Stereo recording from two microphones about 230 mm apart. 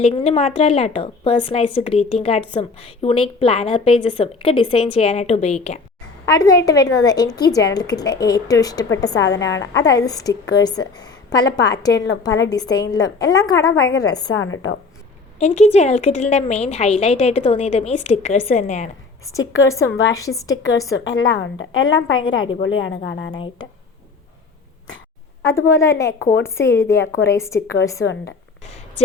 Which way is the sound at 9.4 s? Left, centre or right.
Left.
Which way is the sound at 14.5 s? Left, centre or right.
Left.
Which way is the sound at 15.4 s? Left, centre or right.
Left.